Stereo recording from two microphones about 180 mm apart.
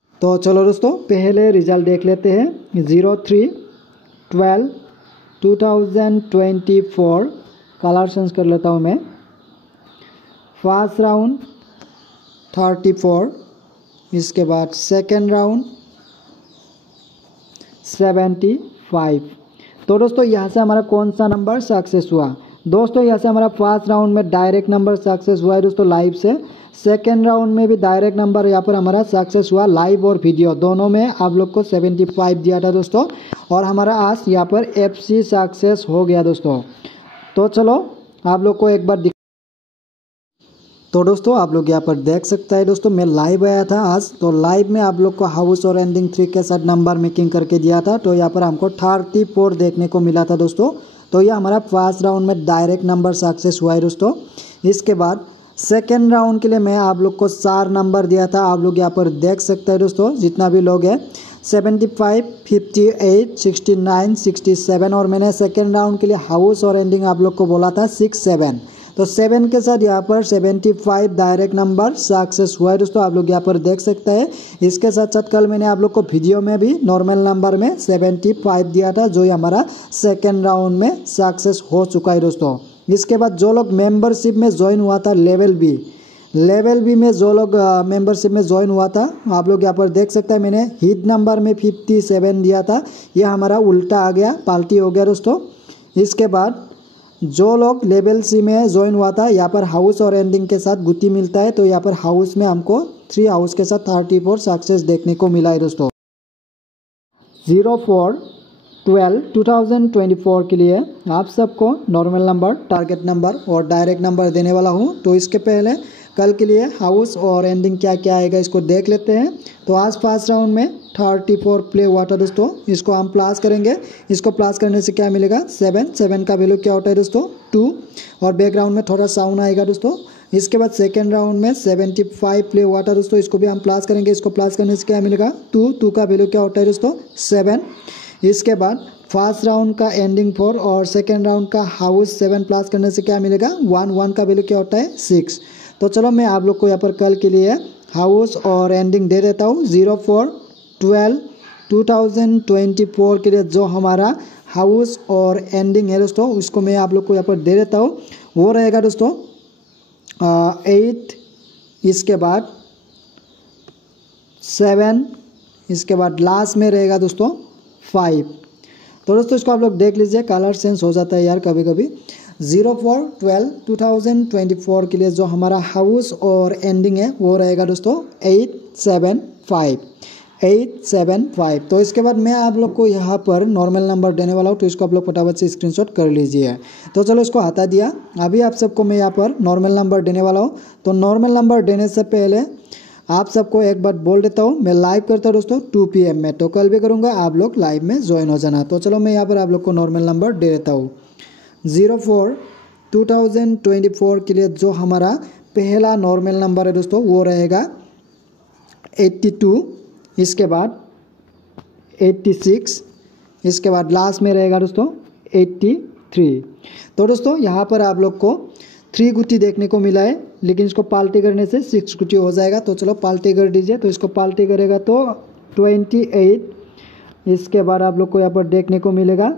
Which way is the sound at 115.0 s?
50° left (ahead or behind).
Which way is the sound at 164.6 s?
40° left (ahead or behind).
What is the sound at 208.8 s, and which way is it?
A woman's voice, 55° left (ahead or behind).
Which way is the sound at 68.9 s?
30° left (ahead or behind).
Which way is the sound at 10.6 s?
40° left (ahead or behind).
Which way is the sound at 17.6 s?
40° left (ahead or behind).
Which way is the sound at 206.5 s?
50° left (ahead or behind).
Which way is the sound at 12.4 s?
50° left (ahead or behind).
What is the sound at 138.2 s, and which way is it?
Speech, 50° left (ahead or behind).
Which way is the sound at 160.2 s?
40° left (ahead or behind).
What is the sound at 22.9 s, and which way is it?
Speech, 25° left (ahead or behind).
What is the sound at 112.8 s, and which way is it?
Speech, 45° left (ahead or behind).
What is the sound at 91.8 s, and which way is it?
Speech, 40° left (ahead or behind).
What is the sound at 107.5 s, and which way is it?
Speech, 25° left (ahead or behind).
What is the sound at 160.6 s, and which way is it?
Speech, 45° left (ahead or behind).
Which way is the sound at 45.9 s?
30° left (ahead or behind).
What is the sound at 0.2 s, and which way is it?
A man's voice, 40° left (ahead or behind).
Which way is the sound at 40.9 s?
30° left (ahead or behind).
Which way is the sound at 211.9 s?
40° left (ahead or behind).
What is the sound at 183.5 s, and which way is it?
A man's voice, 35° left (ahead or behind).